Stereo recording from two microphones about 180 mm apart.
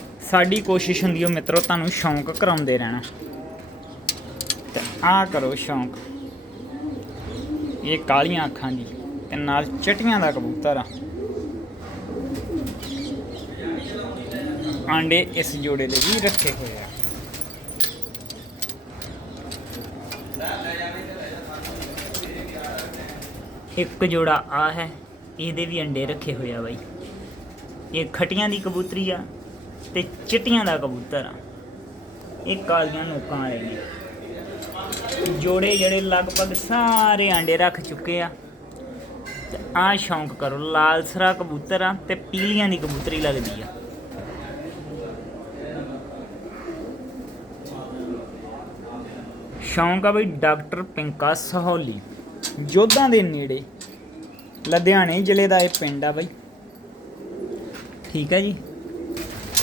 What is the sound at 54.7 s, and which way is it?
Speech, 15° left (ahead or behind).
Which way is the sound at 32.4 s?
15° left (ahead or behind).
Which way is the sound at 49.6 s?
10° left (ahead or behind).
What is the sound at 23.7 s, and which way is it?
Speech, 10° left (ahead or behind).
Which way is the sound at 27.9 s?
5° left (ahead or behind).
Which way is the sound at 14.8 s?
5° left (ahead or behind).